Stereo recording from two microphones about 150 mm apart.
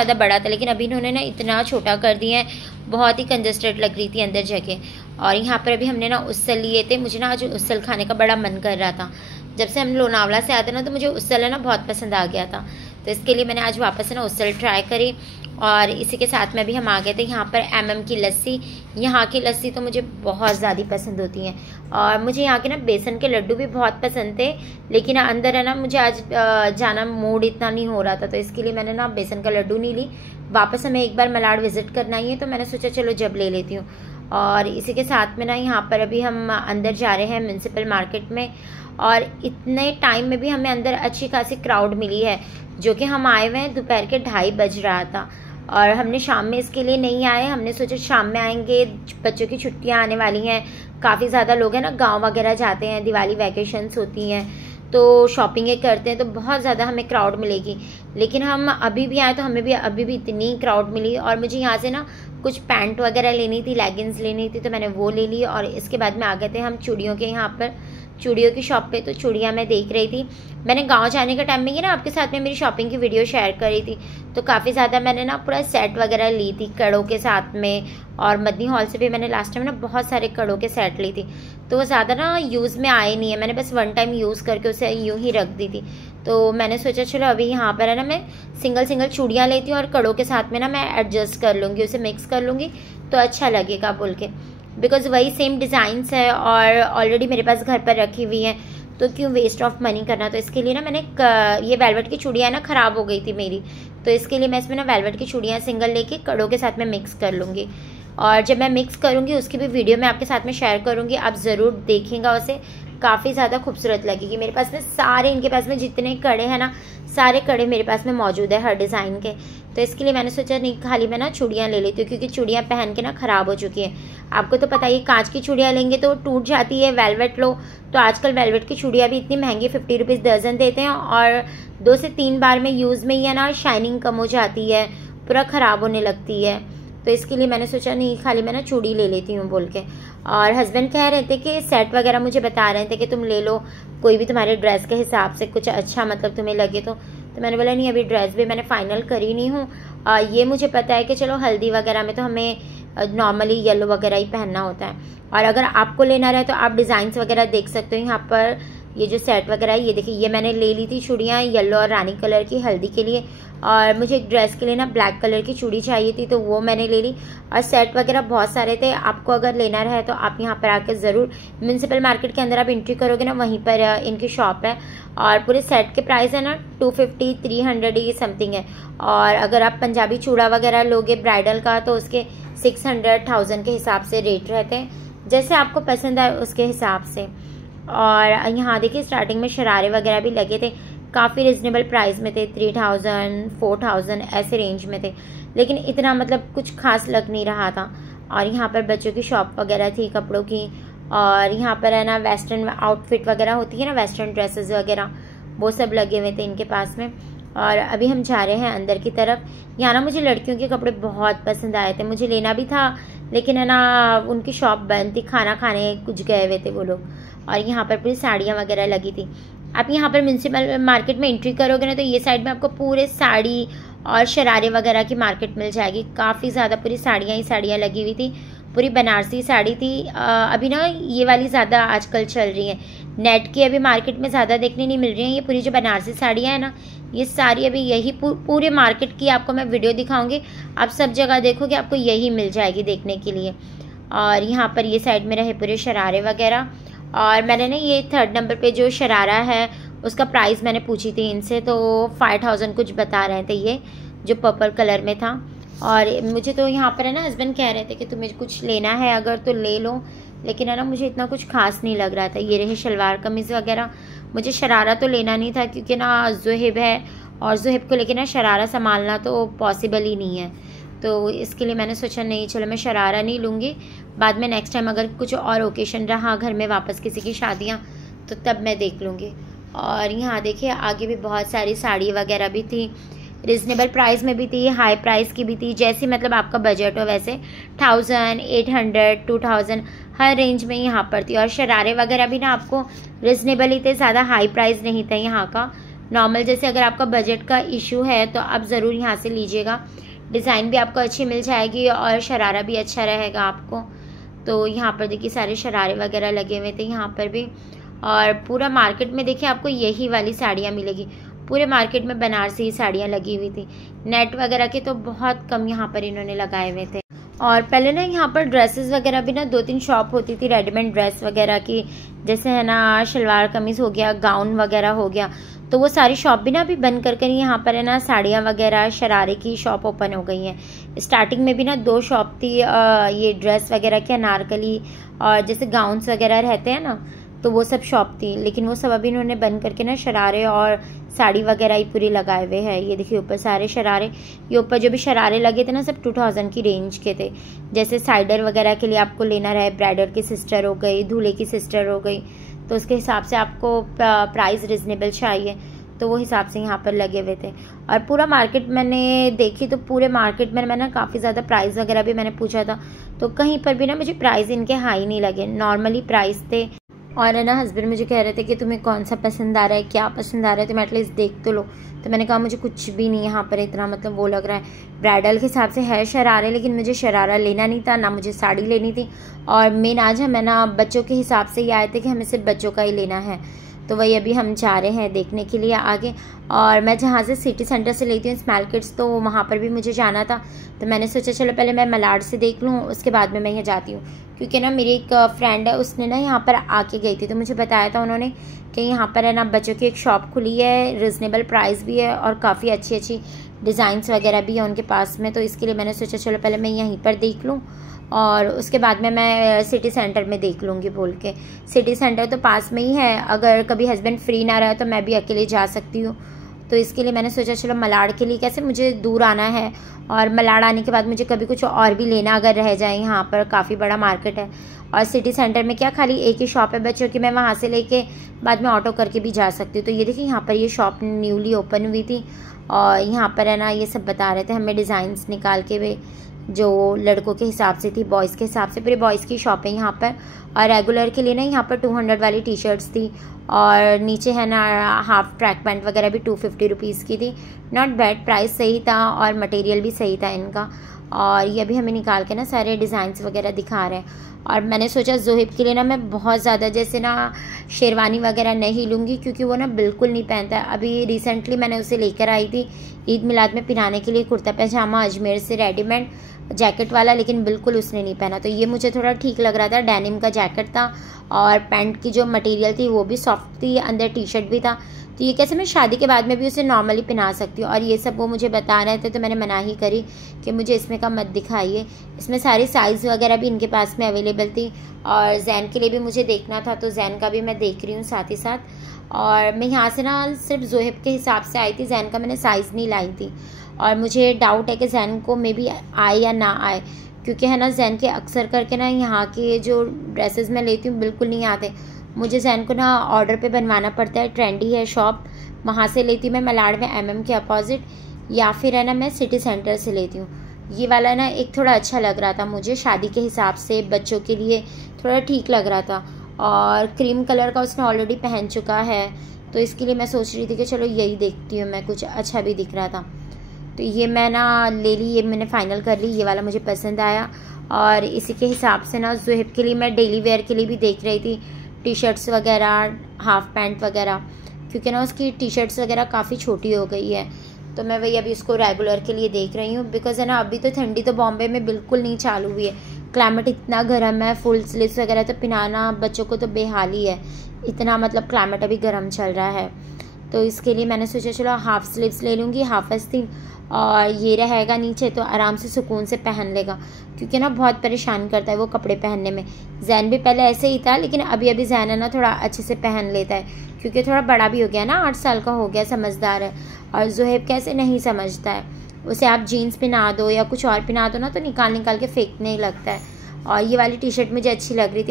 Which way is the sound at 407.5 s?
15° right (ahead or behind).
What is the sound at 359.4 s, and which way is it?
A woman's voice, 15° right (ahead or behind).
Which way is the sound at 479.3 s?
25° right (ahead or behind).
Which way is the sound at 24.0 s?
10° right (ahead or behind).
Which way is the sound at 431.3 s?
20° right (ahead or behind).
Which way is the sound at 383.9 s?
25° right (ahead or behind).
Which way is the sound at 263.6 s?
10° right (ahead or behind).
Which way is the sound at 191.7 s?
15° right (ahead or behind).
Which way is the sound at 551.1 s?
20° right (ahead or behind).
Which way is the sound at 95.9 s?
5° right (ahead or behind).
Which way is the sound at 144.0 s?
10° right (ahead or behind).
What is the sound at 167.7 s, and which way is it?
A woman's voice, 15° right (ahead or behind).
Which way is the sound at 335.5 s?
15° right (ahead or behind).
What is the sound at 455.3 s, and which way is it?
A woman's voice, 30° right (ahead or behind).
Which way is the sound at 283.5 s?
20° right (ahead or behind).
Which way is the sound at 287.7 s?
5° right (ahead or behind).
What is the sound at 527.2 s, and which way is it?
A woman's voice, 15° right (ahead or behind).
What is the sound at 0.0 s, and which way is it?
A woman's voice, 5° right (ahead or behind).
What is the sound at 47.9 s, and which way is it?
A woman's voice, 10° right (ahead or behind).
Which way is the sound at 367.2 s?
20° right (ahead or behind).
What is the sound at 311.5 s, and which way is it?
A woman's voice, 5° right (ahead or behind).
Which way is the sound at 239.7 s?
Centre (ahead or behind).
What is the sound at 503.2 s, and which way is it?
A woman's voice, 25° right (ahead or behind).